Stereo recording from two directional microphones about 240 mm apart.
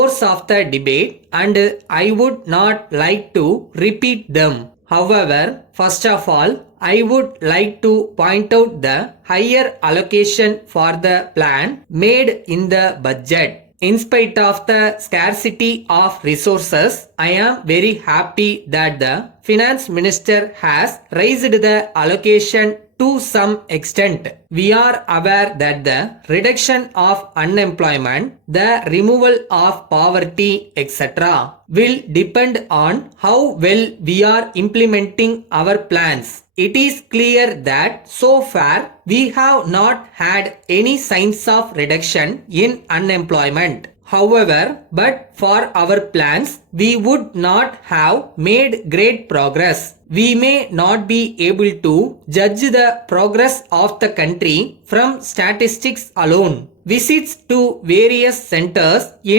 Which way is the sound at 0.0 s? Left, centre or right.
Right.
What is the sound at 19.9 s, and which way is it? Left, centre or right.
Speech, right.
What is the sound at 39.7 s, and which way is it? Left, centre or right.
Speech, right.